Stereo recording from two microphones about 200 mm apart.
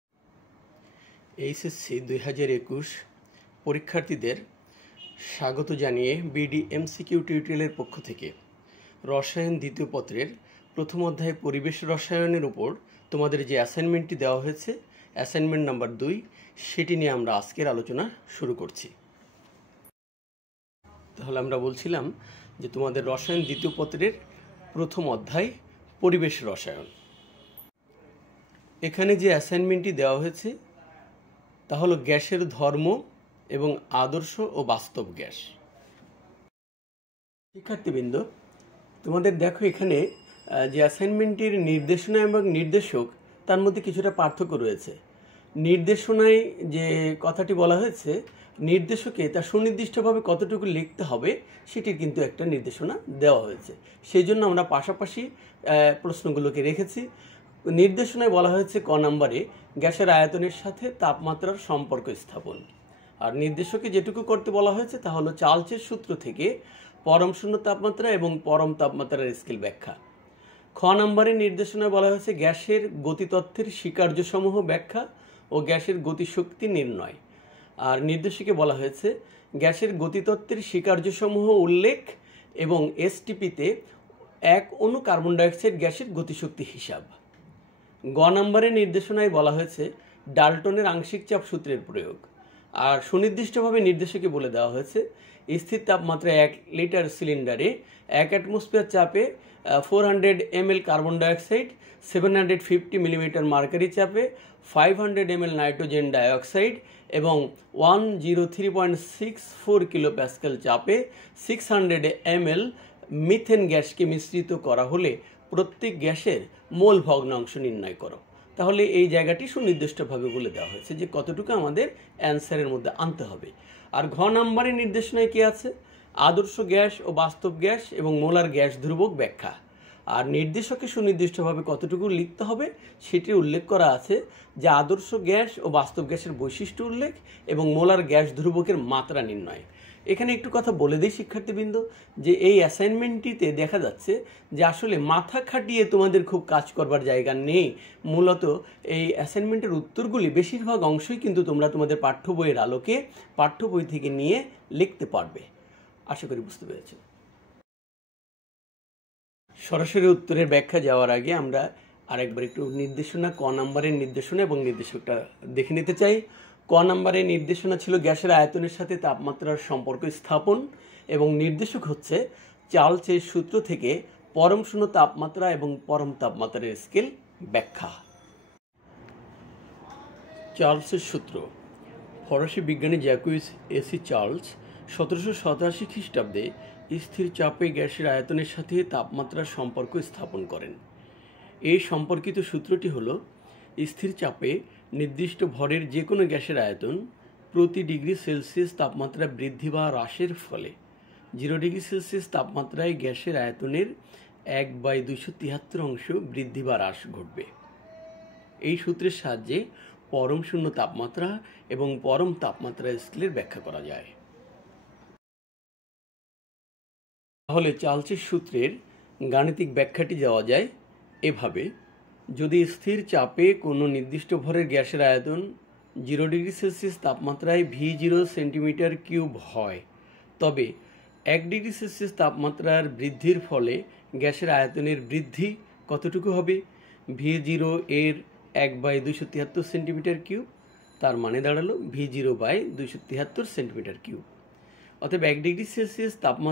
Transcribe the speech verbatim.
HSC দুই হাজার একুশ পরীক্ষার্থীদের স্বাগত জানিয়ে বিডি এমসিকিউ টিউটোরিয়ালের পক্ষ থেকে রসায়ন দ্বিতীয় পত্রের প্রথম অধ্যায় পরিবেশ রসায়নের উপর তোমাদের যে অ্যাসাইনমেন্টটি দেওয়া হয়েছে, অ্যাসাইনমেন্ট নাম্বার দুই, সেটি নিয়ে আমরা আজকের আলোচনা শুরু করছি। তাহলে আমরা বলছিলাম যে তোমাদের রসায়ন দ্বিতীয় পত্রের প্রথম অধ্যায় পরিবেশ রসায়ন। এখানে যে অ্যাসাইনমেন্টটি দেওয়া হয়েছে তা হলো গ্যাসের ধর্ম এবং আদর্শ ও বাস্তব গ্যাস। শিক্ষার্থীবৃন্দ, তোমাদের দেখো এখানে যে অ্যাসাইনমেন্টের নির্দেশনা এবং নির্দেশক তার মধ্যে কিছুটা পার্থক্য রয়েছে। নির্দেশনায় যে কথাটি বলা হয়েছে, নির্দেশকে তা সুনির্দিষ্টভাবে কতটুকু লিখতে হবে সেটির কিন্তু একটা নির্দেশনা দেওয়া হয়েছে। সেই জন্য আমরা পাশাপাশি প্রশ্নগুলোকে রেখেছি। নির্দেশনায় বলা হয়েছে ক নম্বরে গ্যাসের আয়তনের সাথে তাপমাত্রার সম্পর্ক স্থাপন, আর নির্দেশকে যেটুকু করতে বলা হয়েছে তা হলো চার্লসের সূত্র থেকে পরম শূন্য তাপমাত্রা এবং পরম তাপমাত্রার স্কেল ব্যাখ্যা। খ নম্বরের নির্দেশনায় বলা হয়েছে গ্যাসের গতিতত্ত্বের স্বীকার্যসমূহ ব্যাখ্যা ও গ্যাসের গতিশক্তি নির্ণয়, আর নির্দেশকে বলা হয়েছে গ্যাসের গতিতত্ত্বের স্বীকার্যসমূহ উল্লেখ এবং এসটিপিতে এক অণু কার্বন ডাইঅক্সাইড গ্যাসের গতিশক্তি হিসাব। গ নম্বরের নির্দেশনায় বলা হয়েছে ডাল্টনের আংশিক চাপ সূত্রের প্রয়োগ, আর সুনির্দিষ্টভাবে নির্দেশকে বলে দেওয়া হয়েছে স্থির তাপমাত্রায় এক লিটার সিলিন্ডারে এক অ্যাটমসফিয়ার চাপে four hundred M L carbon dioxide, seven hundred fifty millimetre mercury চাপে five hundred M L nitrogen dioxide এবং one zero three point six four kilo Pascal চাপে six hundred M L methane গ্যাসকে মিশ্রিত করা হলে প্রত্যেক গ্যাসের মোল ভগ্নাংশ নির্ণয় করো। তাহলে এই জায়গাটি সুনির্দিষ্টভাবে বলে দেওয়া হয়েছে যে কতটুকু আমাদের অ্যান্সারের মধ্যে আনতে হবে। আর ঘ নম্বরের নির্দেশনায় কি আছে? আদর্শ গ্যাস ও বাস্তব গ্যাস এবং মোলার গ্যাস ধ্রুবক ব্যাখ্যা। আর নির্দেশকে সুনির্দিষ্টভাবে কতটুকু লিখতে হবে সেটি উল্লেখ করা আছে যে আদর্শ গ্যাস ও বাস্তব গ্যাসের বৈশিষ্ট্য উল্লেখ এবং মোলার গ্যাস ধ্রুবকের মাত্রা নির্ণয়। এখানে একটু কথা বলে দিই শিক্ষার্থীবৃন্দ, যে এই অ্যাসাইনমেন্টটিতে দেখা যাচ্ছে যে আসলে মাথা খাটিয়ে তোমাদের খুব কাজ করবার জায়গা নেই। মূলত এই অ্যাসাইনমেন্টের উত্তরগুলি বেশিরভাগ অংশই কিন্তু তোমরা তোমাদের পাঠ্য বইয়ের আলোকে পাঠ্য বই থেকে নিয়ে লিখতে পারবে। আশা করি বুঝতে পেরেছ। সরাসরি উত্তরের ব্যাখ্যা যাওয়ার আগে আমরা আরেকবার একটু নির্দেশনা, ক নম্বরের নির্দেশনা এবং নির্দেশকটা দেখে নিতে চাই। ক নম্বরের নির্দেশনা ছিল গ্যাসের আয়তনের সাথে তাপমাত্রার সম্পর্ক স্থাপন এবং নির্দেশক হচ্ছে চার্লসের সূত্র থেকে পরম শূন্য তাপমাত্রা এবং পরম তাপমাত্রার স্কেল ব্যাখ্যা। চার্লসের সূত্র। ফরাসি বিজ্ঞানী জ্যাকুইস এসি চার্লস সতেরোশো সাতাশি খ্রিস্টাব্দে স্থির চাপে গ্যাসের আয়তনের সাথে তাপমাত্রার সম্পর্ক স্থাপন করেন। এই সম্পর্কিত সূত্রটি হল স্থির চাপে নির্দিষ্ট ভরের যে কোনো গ্যাসের আয়তন প্রতি ডিগ্রি সেলসিয়াস তাপমাত্রা বৃদ্ধি বা হ্রাসের ফলে জিরো ডিগ্রি সেলসিয়াস তাপমাত্রায় গ্যাসের আয়তনের এক বাই দুইশো তিয়াত্তর অংশ বৃদ্ধি বা হ্রাস ঘটবে। এই সূত্রের সাহায্যে পরম শূন্য তাপমাত্রা এবং পরম তাপমাত্রা স্কেলের ব্যাখ্যা করা যায়। তাহলে চার্লসের সূত্রের গাণিতিক ব্যাখ্যাটি দেওয়া যায় এভাবে: যদি স্থির চাপে কোনো নির্দিষ্ট ভরের গ্যাসের আয়তন জিরো ডিগ্রি সেলসিয়াস তাপমাত্রায় ভি জিরো সেন্টিমিটার কিউব হয়, তবে এক ডিগ্রি সেলসিয়াস তাপমাত্রার বৃদ্ধির ফলে গ্যাসের আয়তনের বৃদ্ধি কতটুকু হবে? ভি জিরো এর এক বাই দুইশো তিয়াত্তর সেন্টিমিটার কিউব, তার মানে দাঁড়ালো ভি জিরো বাই দুইশো তিয়াত্তর সেন্টিমিটার কিউব। অতএব এক ডিগ্রি সেলসিয়াস তাপমাত্রা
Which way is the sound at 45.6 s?
30° left (ahead or behind).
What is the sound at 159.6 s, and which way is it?
Speech, 35° left (ahead or behind).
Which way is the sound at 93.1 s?
35° left (ahead or behind).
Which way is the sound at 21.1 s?
35° left (ahead or behind).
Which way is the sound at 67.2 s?
35° left (ahead or behind).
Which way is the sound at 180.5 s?
35° left (ahead or behind).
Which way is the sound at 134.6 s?
30° left (ahead or behind).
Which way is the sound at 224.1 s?
40° left (ahead or behind).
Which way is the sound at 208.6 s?
40° left (ahead or behind).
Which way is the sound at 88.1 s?
35° left (ahead or behind).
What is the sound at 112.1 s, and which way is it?
Speech, 35° left (ahead or behind).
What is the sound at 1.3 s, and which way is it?
Speech, 40° left (ahead or behind).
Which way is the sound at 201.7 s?
40° left (ahead or behind).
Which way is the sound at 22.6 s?
35° left (ahead or behind).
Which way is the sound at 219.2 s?
35° left (ahead or behind).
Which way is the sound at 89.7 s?
35° left (ahead or behind).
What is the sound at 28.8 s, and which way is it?
Speech, 35° left (ahead or behind).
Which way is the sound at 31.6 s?
35° left (ahead or behind).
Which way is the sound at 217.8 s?
30° left (ahead or behind).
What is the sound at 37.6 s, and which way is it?
Speech, 30° left (ahead or behind).